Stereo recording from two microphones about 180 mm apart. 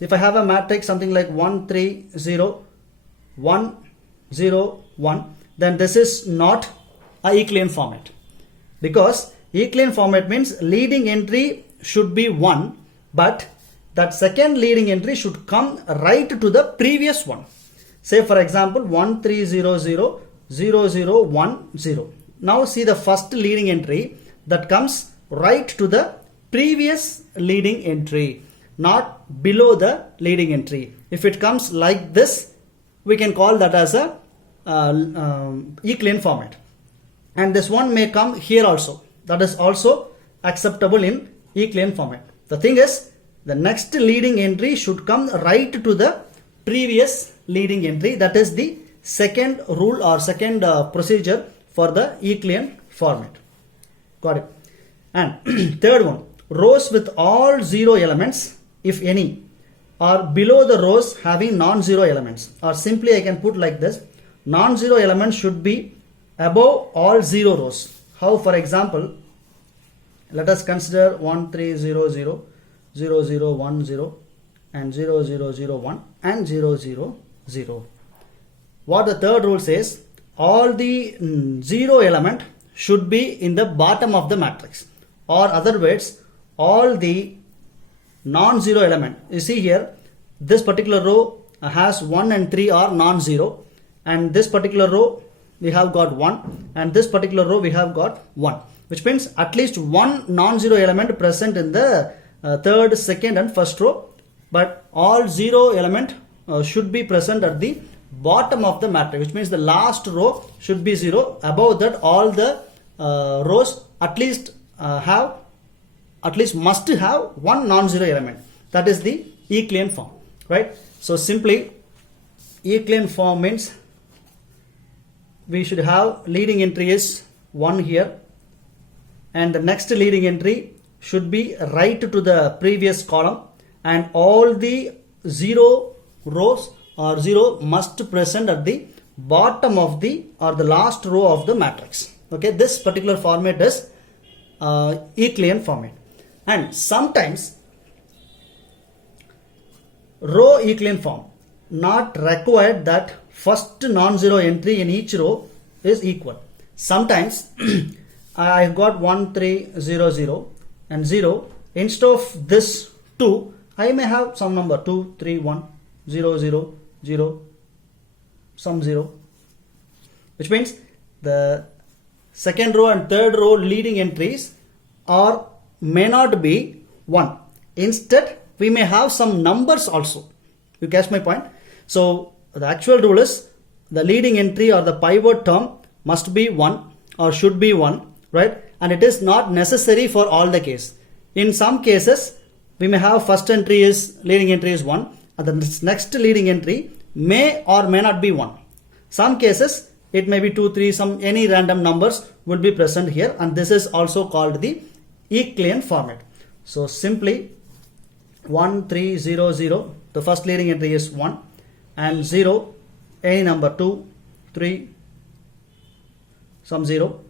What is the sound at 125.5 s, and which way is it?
Speech, 60° left (ahead or behind).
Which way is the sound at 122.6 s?
55° left (ahead or behind).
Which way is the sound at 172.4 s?
45° left (ahead or behind).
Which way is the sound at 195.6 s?
50° left (ahead or behind).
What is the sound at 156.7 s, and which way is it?
Speech, 50° left (ahead or behind).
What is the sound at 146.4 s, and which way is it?
Speech, 45° left (ahead or behind).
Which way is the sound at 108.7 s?
50° left (ahead or behind).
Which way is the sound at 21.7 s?
60° left (ahead or behind).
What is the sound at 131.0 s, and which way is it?
Speech, 65° left (ahead or behind).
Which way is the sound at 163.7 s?
60° left (ahead or behind).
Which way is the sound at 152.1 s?
60° left (ahead or behind).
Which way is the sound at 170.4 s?
60° left (ahead or behind).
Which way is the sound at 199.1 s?
55° left (ahead or behind).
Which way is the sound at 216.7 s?
60° left (ahead or behind).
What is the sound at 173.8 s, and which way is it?
Speech, 45° left (ahead or behind).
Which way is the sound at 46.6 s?
45° left (ahead or behind).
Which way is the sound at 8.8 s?
60° left (ahead or behind).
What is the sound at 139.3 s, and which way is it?
Speech, 60° left (ahead or behind).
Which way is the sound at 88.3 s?
60° left (ahead or behind).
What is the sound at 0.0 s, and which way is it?
Speech, 60° left (ahead or behind).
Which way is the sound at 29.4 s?
50° left (ahead or behind).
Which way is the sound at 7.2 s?
45° left (ahead or behind).